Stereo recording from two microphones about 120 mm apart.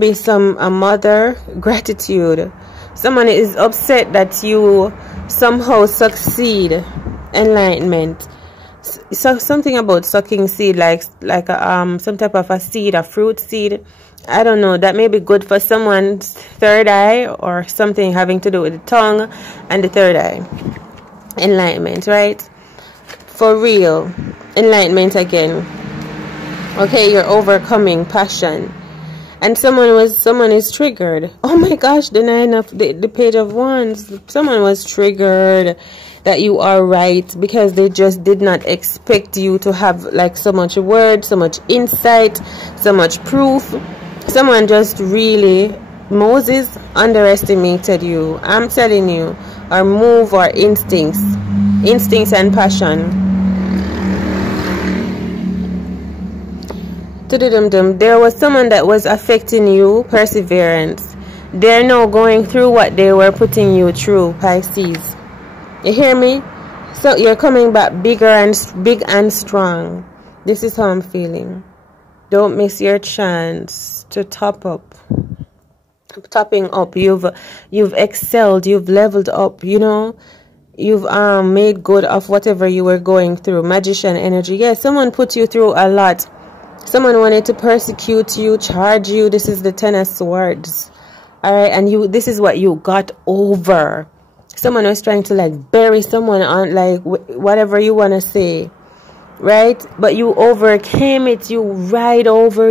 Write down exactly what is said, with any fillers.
Be some a mother gratitude. Someone is upset that you somehow succeed. Enlightenment. So something about sucking seed, like like a, um some type of a seed, a fruit seed. I don't know. That may be good for someone's third eye or something having to do with the tongue and the third eye. Enlightenment, right? For real. Enlightenment again. Okay, you're overcoming passion. And someone was someone is triggered. Oh my gosh, the nine of the, the page of wands. Someone was triggered that you are right, because they just did not expect you to have like so much word, so much insight, so much proof. Someone just really, Moses underestimated you. I'm telling you, or move or instincts, instincts and passion. There was someone that was affecting you, perseverance. They're now going through what they were putting you through, Pisces. You hear me? So you're coming back bigger and big and strong. This is how I'm feeling. Don't miss your chance to top up. Topping up. You've you've excelled. You've leveled up. You know. You've um made good of whatever you were going through. Magician energy. Yes, someone put you through a lot. Someone wanted to persecute you, charge you. This is the Ten of Swords. All right, and you. This is what you got over. Someone was trying to like bury someone on like whatever you want to say, right? But you overcame it. You ride over it.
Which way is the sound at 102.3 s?
Centre (ahead or behind).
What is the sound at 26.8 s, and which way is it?
A woman's voice, 35° left (ahead or behind).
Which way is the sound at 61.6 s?
10° left (ahead or behind).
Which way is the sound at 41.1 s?
35° left (ahead or behind).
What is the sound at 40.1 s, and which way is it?
Speech, 40° left (ahead or behind).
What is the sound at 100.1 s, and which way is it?
A woman's voice, 15° left (ahead or behind).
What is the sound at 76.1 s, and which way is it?
Speech, 30° left (ahead or behind).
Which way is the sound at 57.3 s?
40° left (ahead or behind).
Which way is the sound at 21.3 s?
30° left (ahead or behind).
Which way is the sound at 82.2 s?
35° left (ahead or behind).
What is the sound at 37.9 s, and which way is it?
A woman's voice, 25° left (ahead or behind).